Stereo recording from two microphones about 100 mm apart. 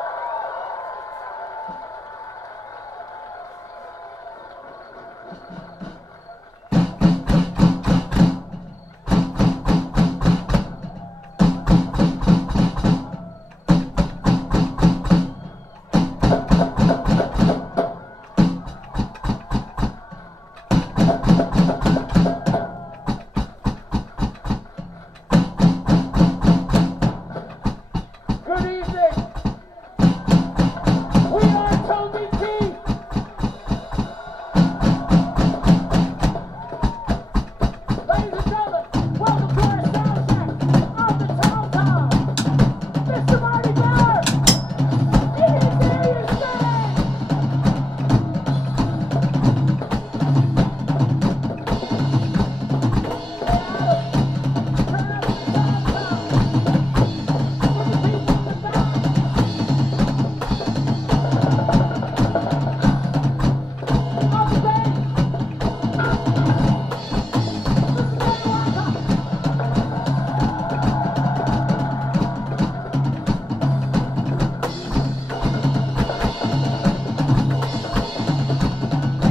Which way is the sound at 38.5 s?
35° left (ahead or behind).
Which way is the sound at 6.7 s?
5° left (ahead or behind).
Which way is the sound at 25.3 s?
Centre (ahead or behind).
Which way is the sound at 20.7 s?
Centre (ahead or behind).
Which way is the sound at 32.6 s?
Centre (ahead or behind).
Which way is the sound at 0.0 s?
35° left (ahead or behind).